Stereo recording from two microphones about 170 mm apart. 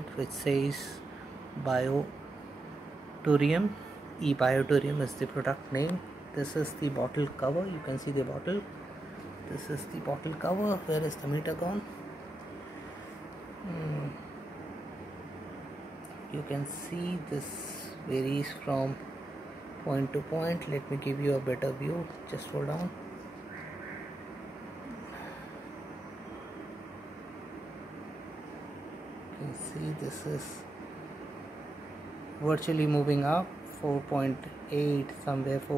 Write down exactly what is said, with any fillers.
which says Biotorium. eBiotorium is the product name. This is the bottle cover. You can see the bottle. This is the bottle cover. Where is the meter gone? Hmm. You can see this varies from point to point. Let me give you a better view. Just hold on. You can see this is virtually moving up, four point eight, somewhere four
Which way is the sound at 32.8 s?
15° left (ahead or behind).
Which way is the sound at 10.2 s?
15° left (ahead or behind).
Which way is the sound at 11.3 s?
25° left (ahead or behind).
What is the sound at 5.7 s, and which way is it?
Speech, 15° left (ahead or behind).